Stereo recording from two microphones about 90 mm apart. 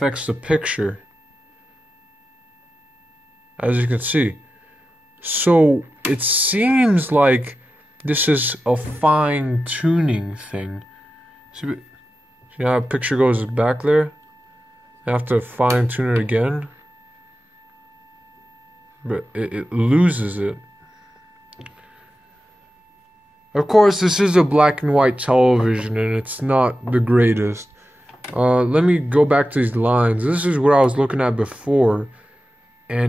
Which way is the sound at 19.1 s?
15° right (ahead or behind).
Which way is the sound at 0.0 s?
10° right (ahead or behind).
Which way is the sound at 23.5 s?
Centre (ahead or behind).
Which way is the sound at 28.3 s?
15° right (ahead or behind).